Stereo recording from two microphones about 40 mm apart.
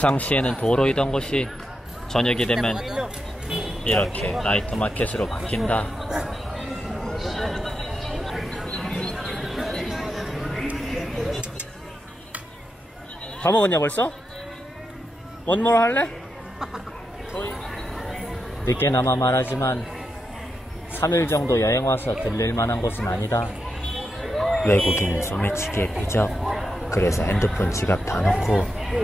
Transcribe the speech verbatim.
평상시에는 도로이던 곳이 저녁이 되면 이렇게 나이트 마켓으로 바뀐다. 다 먹었냐 벌써? 원모로 할래? 늦게나마 말하지만 삼 일 정도 여행 와서 들릴 만한 곳은 아니다. 외국인 소매치기의 표적. 그래서 핸드폰 지갑 다 넣고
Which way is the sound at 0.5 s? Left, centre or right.
Left.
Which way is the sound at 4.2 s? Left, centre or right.
Centre.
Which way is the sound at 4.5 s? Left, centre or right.
Left.